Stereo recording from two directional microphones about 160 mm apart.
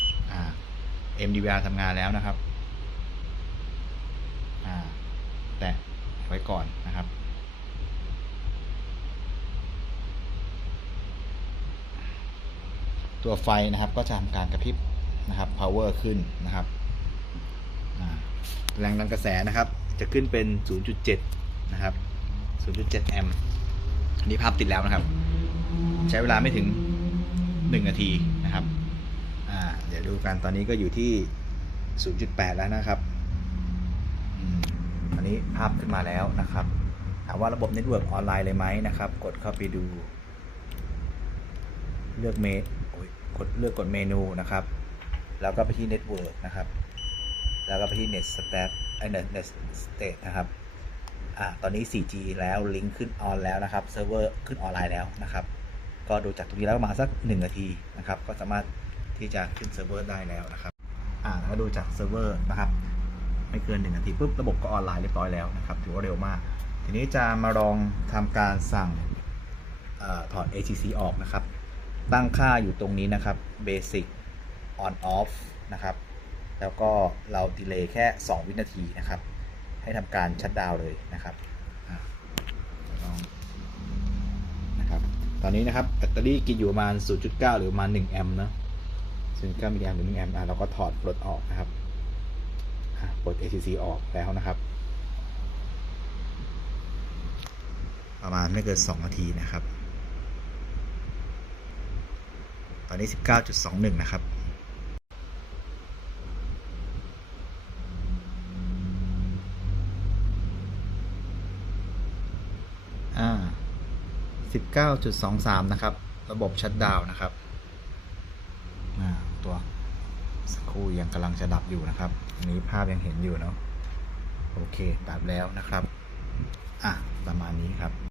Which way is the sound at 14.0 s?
45° left (ahead or behind).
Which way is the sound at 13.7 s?
35° left (ahead or behind).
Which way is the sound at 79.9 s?
5° left (ahead or behind).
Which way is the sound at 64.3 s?
Centre (ahead or behind).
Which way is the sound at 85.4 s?
Centre (ahead or behind).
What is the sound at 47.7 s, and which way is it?
Speech, centre (ahead or behind).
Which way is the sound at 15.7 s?
30° left (ahead or behind).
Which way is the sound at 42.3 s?
5° right (ahead or behind).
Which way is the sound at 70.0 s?
5° right (ahead or behind).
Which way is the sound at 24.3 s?
Centre (ahead or behind).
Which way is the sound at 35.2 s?
15° right (ahead or behind).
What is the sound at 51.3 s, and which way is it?
Speech, centre (ahead or behind).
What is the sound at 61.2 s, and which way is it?
Speech, 5° right (ahead or behind).